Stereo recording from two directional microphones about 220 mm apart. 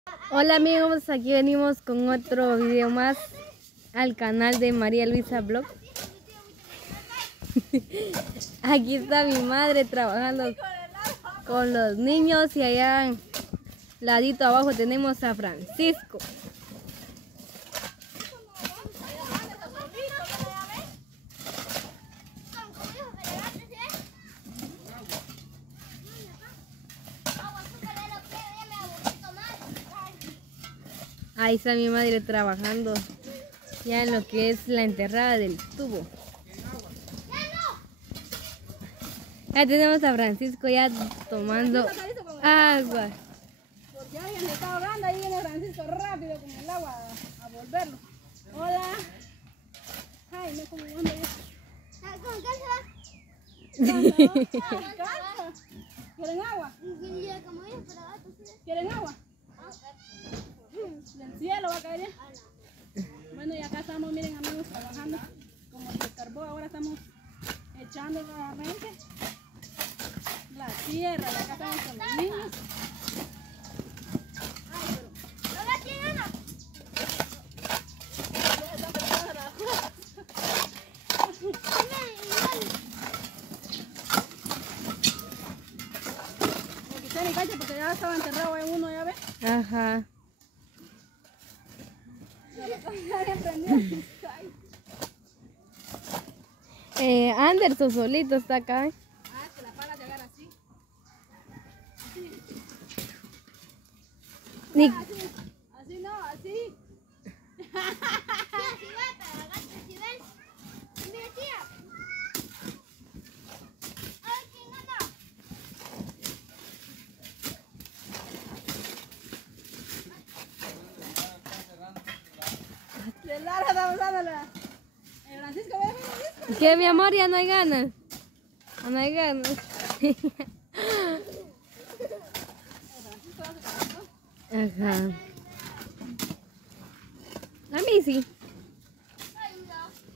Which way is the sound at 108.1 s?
10° right (ahead or behind).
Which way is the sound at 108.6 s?
20° right (ahead or behind).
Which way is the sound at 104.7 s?
25° right (ahead or behind).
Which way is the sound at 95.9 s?
Centre (ahead or behind).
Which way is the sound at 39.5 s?
25° right (ahead or behind).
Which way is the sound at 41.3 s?
35° right (ahead or behind).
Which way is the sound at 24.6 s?
15° right (ahead or behind).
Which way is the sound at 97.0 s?
15° right (ahead or behind).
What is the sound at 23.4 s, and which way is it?
Children playing, 10° right (ahead or behind).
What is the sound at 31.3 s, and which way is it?
Speech, 25° right (ahead or behind).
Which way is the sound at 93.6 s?
20° right (ahead or behind).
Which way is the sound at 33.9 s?
20° right (ahead or behind).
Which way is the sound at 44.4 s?
5° left (ahead or behind).